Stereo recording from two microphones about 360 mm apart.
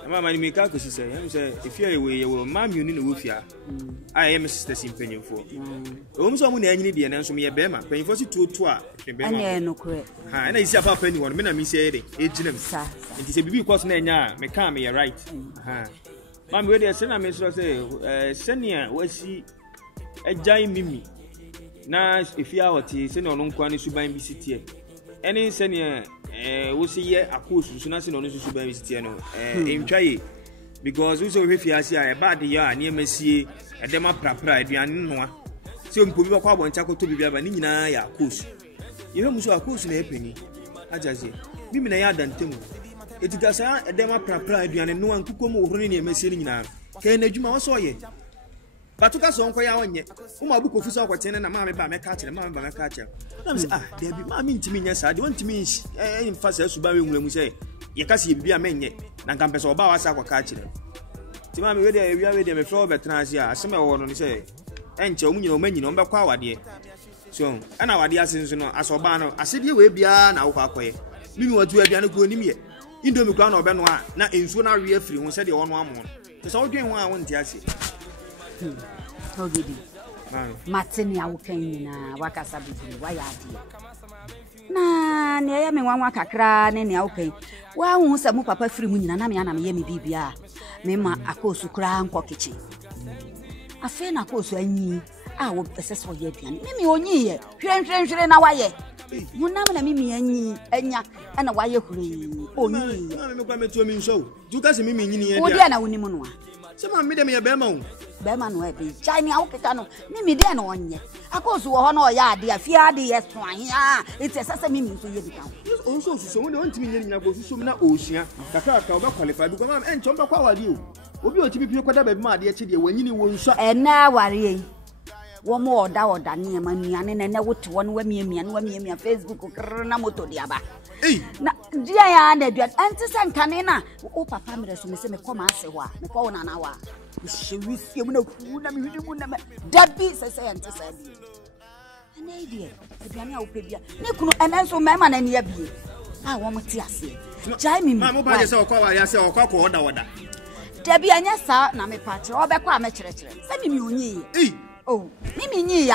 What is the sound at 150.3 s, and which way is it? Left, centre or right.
A woman's voice, centre.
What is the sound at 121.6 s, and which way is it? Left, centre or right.
Speech, left.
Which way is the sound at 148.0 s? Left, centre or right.
Left.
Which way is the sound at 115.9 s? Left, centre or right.
Left.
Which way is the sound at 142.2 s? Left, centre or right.
Centre.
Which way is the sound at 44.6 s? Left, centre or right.
Left.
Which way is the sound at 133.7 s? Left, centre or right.
Centre.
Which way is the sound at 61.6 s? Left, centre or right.
Left.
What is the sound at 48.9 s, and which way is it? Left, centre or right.
A man's voice, left.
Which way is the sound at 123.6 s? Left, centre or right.
Centre.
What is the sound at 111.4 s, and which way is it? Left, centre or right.
Speech, centre.